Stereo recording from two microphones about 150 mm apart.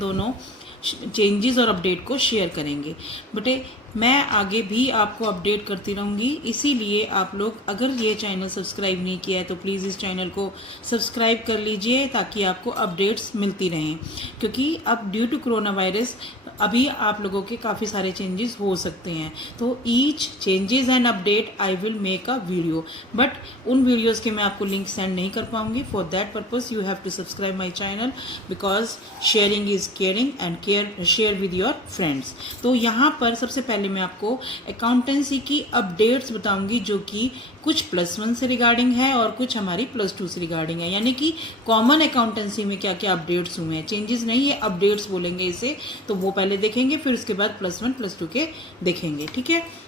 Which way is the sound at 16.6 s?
35° left (ahead or behind).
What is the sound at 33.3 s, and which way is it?
A woman's voice, 35° left (ahead or behind).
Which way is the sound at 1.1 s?
35° left (ahead or behind).